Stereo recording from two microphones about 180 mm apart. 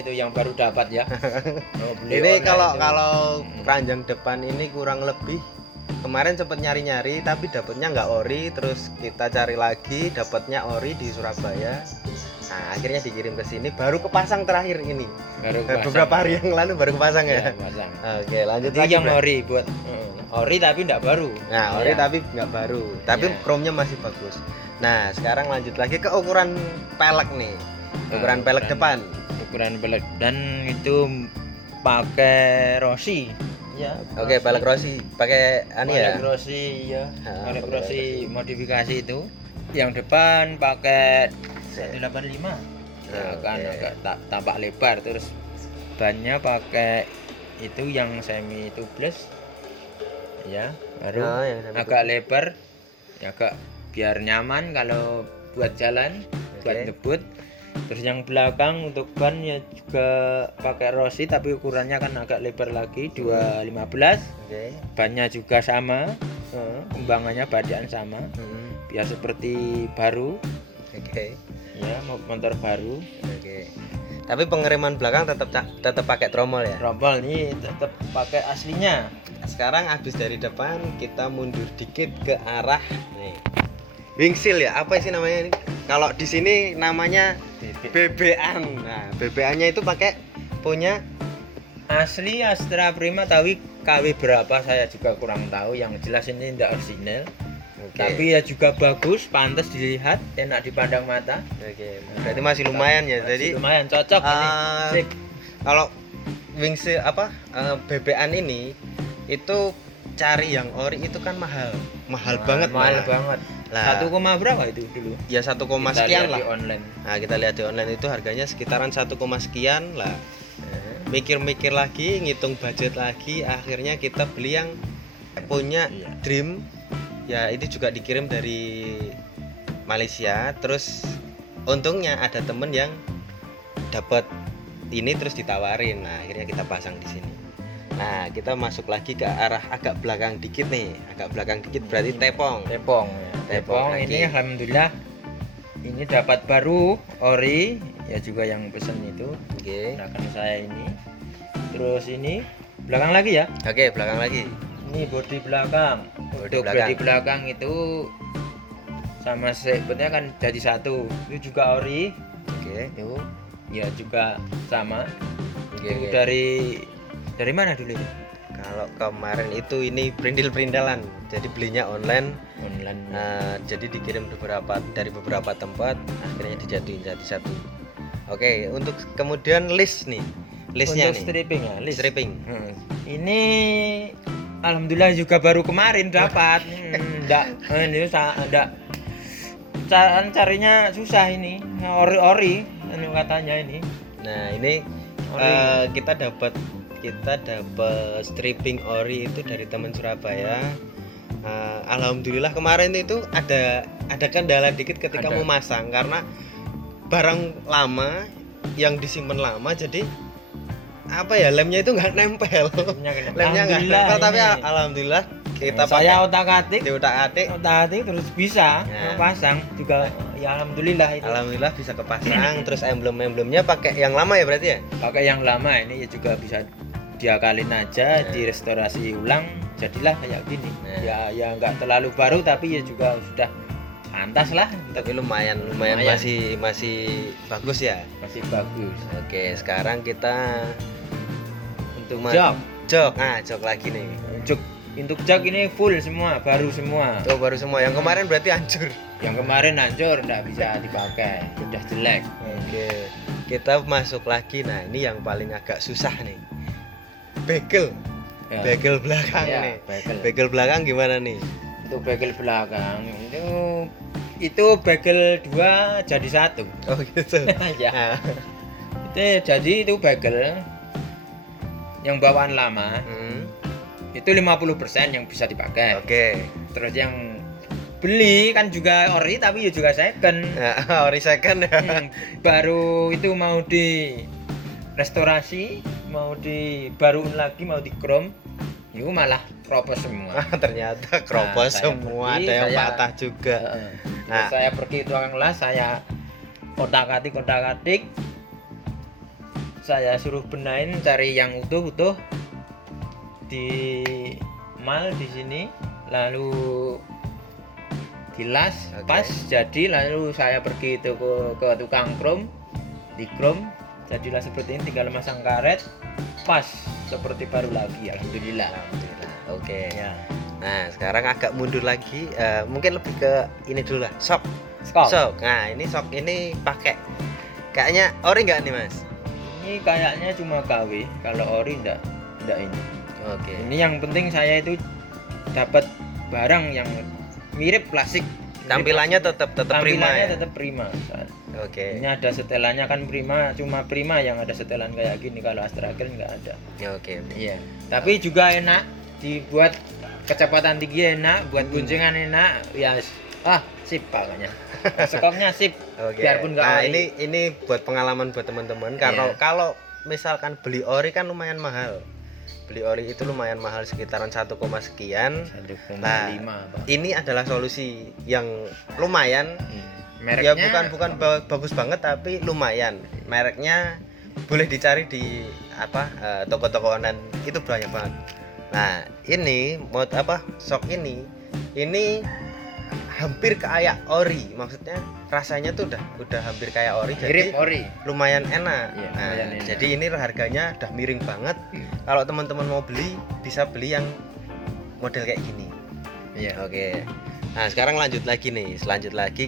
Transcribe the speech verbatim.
itu yang baru dapat ya. Oh, ini kalau itu. Kalau keranjang depan ini kurang lebih kemarin sempat nyari-nyari tapi dapatnya nggak ori, terus kita cari lagi dapatnya ori di Surabaya. Nah akhirnya dikirim ke sini, baru kepasang terakhir ini. Baru kepasang. Beberapa hari yang lalu baru kepasang ya. ya? Kepasang. Oke lanjut lagi yang ori buat uh, ori tapi nggak baru. Nah ori ya. Tapi nggak baru, tapi ya. Chrome-nya masih bagus. Nah sekarang lanjut lagi ke ukuran pelek nih, ukuran nah, pelek ukuran, depan. Ukuran pelek dan itu pakai Rossi. Ya. Oke, okay, pelek Rossi, pakai ani ya. Pelek Rossi ya. Pelek Rossi modifikasi itu. Yang depan pakai seratus delapan puluh lima. Nah, kan okay. agak tampak lebar, terus bannya pakai itu yang semi tubeless. Ya, baru oh, agak lebar. Ya, agak biar nyaman kalau buat jalan, okay. buat ngebut. Terus yang belakang untuk ban ya juga pakai Rossi tapi ukurannya kan agak lebar lagi dua lima belas. Okay. Bannya juga sama, uh, kembangannya badan sama, hmm. biar seperti baru. Oke. Okay. Ya motor baru. Oke. Okay. Tapi pengereman belakang tetap tetap pakai tromol ya. Tromol ini tetap pakai aslinya. Sekarang habis dari depan kita mundur dikit ke arah nih. Wing seal ya, apa sih namanya ini? Kalau di sini namanya B B-an. Nah, B B-annya itu pakai punya asli Astra Prima, tapi K W berapa saya juga kurang tahu. Yang jelas ini tidak original. Okay. Tapi ya juga bagus, pantas dilihat, enak dipandang mata. Oke. Okay. Berarti masih lumayan ya. Masih jadi lumayan cocok uh, ini. Sip. Kalau wing seal apa uh, B B-an ini itu cari yang ori itu kan mahal. Mahal nah, banget, mahal malah. banget. Lah, satu koma berapa itu dulu? Ya satu koma sekian lah. Online. Nah, kita lihat di online itu harganya sekitaran satu koma sekian lah. Mikir-mikir lagi, ngitung budget lagi, akhirnya kita beli yang punya iya. Dream. Ya, itu juga dikirim dari Malaysia. Terus untungnya ada temen yang dapat ini terus ditawarin. Nah, akhirnya kita pasang di sini. Nah, kita masuk lagi ke arah agak belakang dikit nih. Agak belakang dikit berarti tepong. Tepong. Ya. Tepong, tepong ini alhamdulillah ini dapat baru ori ya juga yang pesen itu. Oke. Okay. Belakang saya ini. Terus ini belakang lagi ya? Oke, okay, belakang lagi. Ini bodi belakang. Bodi Untuk belakang. bodi belakang itu sama sebetulnya kan jadi satu. Itu juga ori. Oke. Okay. Itu ya juga sama. Oke. Okay, okay. Dari Dari mana dulu ini? Kalau kemarin itu ini perindil-perindalan. Jadi belinya online. Online. Uh, jadi dikirim beberapa dari beberapa tempat, akhirnya dijadiin jadi satu. Oke, untuk kemudian list nih. Listnya untuk nih. Stripping ya, list. Stripping. Hmm. Ini alhamdulillah juga baru kemarin dapat. Enggak, hmm, ini enggak. Cara carinya susah ini. Ori-ori anu katanya ini. Nah, ini uh, kita dapat kita dapat stripping ori itu dari teman Surabaya. uh, alhamdulillah kemarin itu ada ada kendala dikit ketika ada. memasang karena barang lama yang disimpan lama, jadi apa ya, lemnya itu nggak nempel. Lemnya nggak nempel, tapi alhamdulillah kita pakai. Saya otak-atik, otak-atik, otak-atik terus bisa ya. Pasang juga. Ya alhamdulillah itu. Alhamdulillah bisa kepasang. Terus emblem-emblemnya pakai yang lama ya berarti ya? Pakai yang lama, ini ya juga bisa diakalin aja, ya. Direstorasi ulang, jadilah kayak gini. Ya ya nggak terlalu baru tapi ya juga sudah pantas lah. Tapi lumayan, lumayan, lumayan masih masih bagus ya. Masih bagus. Oke, sekarang kita untuk jok. Jok, nah jok lagi nih. Jok, untuk jok ini full semua, baru semua. Oh baru semua. Yang kemarin berarti hancur. Yang kemarin hancur, nggak bisa dipakai, sudah jelek. Oke, kita masuk lagi. Nah ini yang paling agak susah nih. Bekel, ya. Bekel belakang ya, nih. Bekel. Bekel belakang gimana nih? Untuk bekel belakang itu itu bekel dua jadi satu. Oh gitu. Ya. Nah. Itu jadi itu bekel yang bawaan lama hmm. itu lima puluh persen yang bisa dipakai. Oke. Okay. Terus yang beli kan juga ori tapi ya juga second. Ya, ori second ya. Hmm, baru itu mau di restorasi, mau dibaruin lagi, mau di chrome. Itu malah kropos semua. Ternyata kropos nah, semua, pergi, ada yang saya, patah juga. Uh, nah, saya pergi tukang las, saya kotak-atik kotak-atik. Saya suruh benahin, cari yang utuh-utuh di mal di sini, lalu dilas okay. pas jadi, lalu saya pergi itu ke, ke tukang krom, di krom, jadilah seperti ini, tinggal masang karet, pas seperti baru lagi, alhamdulillah. Alhamdulillah. Oke. Okay. Ya. Nah sekarang agak mundur lagi, uh, mungkin lebih ke ini dulu lah, sok. Sok. Sok. Nah ini sok ini pakai, kayaknya ori nggak nih mas? Ini kayaknya cuma K W, kalau ori enggak, enggak ini. Oke. Okay. Ini yang penting saya itu dapat barang yang mirip plastik. Tampilannya tetap tetap prima. Tampilannya ya? Tetap prima. Oke. Okay. Ini ada setelannya kan prima, cuma prima yang ada setelan kayak gini, kalau Astrakel enggak ada. Oke. Okay. Iya. Tapi juga enak dibuat, kecepatan tinggi enak, buat guncingan enak. Ya ah, sip pokoknya. Stoknya sip. Okay. Biarpun enggak nah, ori. ini ini buat pengalaman buat teman-teman. Kalau yeah. kalau misalkan beli ori kan lumayan mahal. Beli ori itu lumayan mahal, sekitaran satu koma sekian. satu koma lima. Nah, ini adalah solusi yang lumayan. Hmm. Mereknya ya bukan bukan ba- bagus banget tapi lumayan. Mereknya boleh dicari di apa uh, toko-toko online itu banyak banget. Nah, ini mod apa? Sok ini ini hampir kayak ori, maksudnya rasanya tuh udah udah hampir kayak ori, mirip jadi ori. Lumayan enak. Ya, nah, lumayan enak. Jadi ini harganya udah miring banget. Hmm. Kalau teman-teman mau beli bisa beli yang model kayak gini. Iya. Oke. Nah sekarang lanjut lagi nih, selanjut lagi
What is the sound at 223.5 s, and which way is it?
Speech, 20° left (ahead or behind).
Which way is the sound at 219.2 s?
50° left (ahead or behind).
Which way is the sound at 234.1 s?
55° left (ahead or behind).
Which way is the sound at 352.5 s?
55° left (ahead or behind).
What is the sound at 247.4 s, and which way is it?
Speech, 20° left (ahead or behind).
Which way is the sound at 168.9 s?
20° left (ahead or behind).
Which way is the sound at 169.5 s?
35° left (ahead or behind).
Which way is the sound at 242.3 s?
35° left (ahead or behind).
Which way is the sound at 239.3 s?
25° left (ahead or behind).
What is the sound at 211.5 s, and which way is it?
Speech, 45° left (ahead or behind).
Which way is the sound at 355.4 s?
45° left (ahead or behind).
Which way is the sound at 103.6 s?
50° left (ahead or behind).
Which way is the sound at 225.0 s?
50° left (ahead or behind).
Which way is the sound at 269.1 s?
50° left (ahead or behind).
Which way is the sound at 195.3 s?
45° left (ahead or behind).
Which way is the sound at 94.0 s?
60° left (ahead or behind).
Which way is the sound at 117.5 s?
30° left (ahead or behind).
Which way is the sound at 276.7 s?
55° left (ahead or behind).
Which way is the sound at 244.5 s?
55° left (ahead or behind).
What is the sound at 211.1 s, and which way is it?
Speech, 40° left (ahead or behind).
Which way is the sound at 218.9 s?
30° left (ahead or behind).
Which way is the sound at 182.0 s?
25° left (ahead or behind).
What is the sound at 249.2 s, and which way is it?
Speech, 45° left (ahead or behind).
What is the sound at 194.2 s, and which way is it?
Speech, 25° left (ahead or behind).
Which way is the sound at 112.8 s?
30° left (ahead or behind).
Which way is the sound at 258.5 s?
35° left (ahead or behind).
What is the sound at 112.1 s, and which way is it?
Speech, 40° left (ahead or behind).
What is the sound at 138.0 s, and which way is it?
Speech, 20° left (ahead or behind).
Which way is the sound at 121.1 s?
40° left (ahead or behind).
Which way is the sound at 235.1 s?
20° left (ahead or behind).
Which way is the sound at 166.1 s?
55° left (ahead or behind).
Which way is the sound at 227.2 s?
55° left (ahead or behind).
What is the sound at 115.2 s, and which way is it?
Speech, 25° left (ahead or behind).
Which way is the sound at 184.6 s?
60° left (ahead or behind).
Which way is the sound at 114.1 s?
50° left (ahead or behind).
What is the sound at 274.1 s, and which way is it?
Speech, 60° left (ahead or behind).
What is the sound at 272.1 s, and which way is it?
Speech, 55° left (ahead or behind).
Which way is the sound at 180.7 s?
35° left (ahead or behind).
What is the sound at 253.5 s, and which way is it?
Speech, 30° left (ahead or behind).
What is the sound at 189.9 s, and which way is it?
Speech, 45° left (ahead or behind).